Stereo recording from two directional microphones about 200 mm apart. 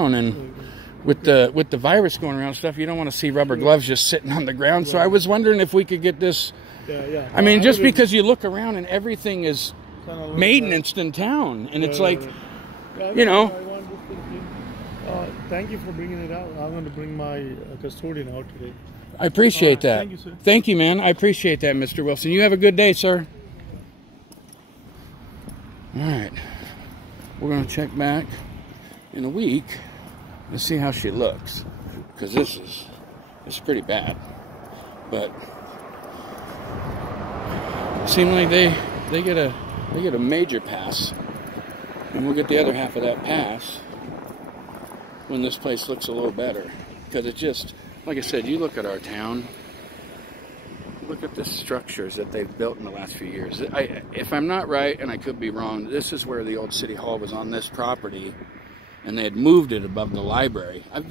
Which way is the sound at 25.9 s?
25° right (ahead or behind).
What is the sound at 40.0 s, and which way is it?
Speech, 20° right (ahead or behind).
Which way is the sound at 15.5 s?
50° left (ahead or behind).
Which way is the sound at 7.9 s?
30° right (ahead or behind).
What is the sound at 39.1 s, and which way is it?
Speech, 30° right (ahead or behind).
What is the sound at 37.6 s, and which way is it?
Speech, 30° right (ahead or behind).